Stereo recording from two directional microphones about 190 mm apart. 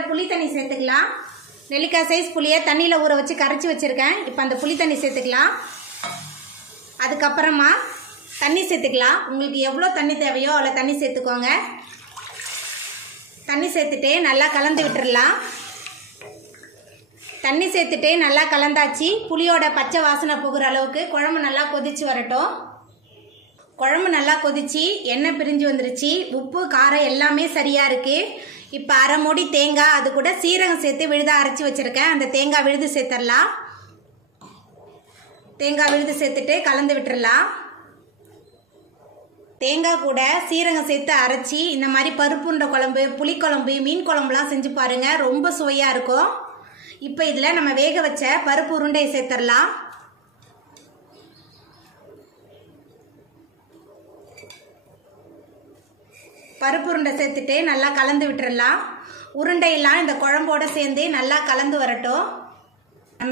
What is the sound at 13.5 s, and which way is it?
A woman's voice, 55° right (ahead or behind).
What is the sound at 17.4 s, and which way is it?
A woman's voice, 45° right (ahead or behind).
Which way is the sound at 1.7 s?
45° right (ahead or behind).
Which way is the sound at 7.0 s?
50° right (ahead or behind).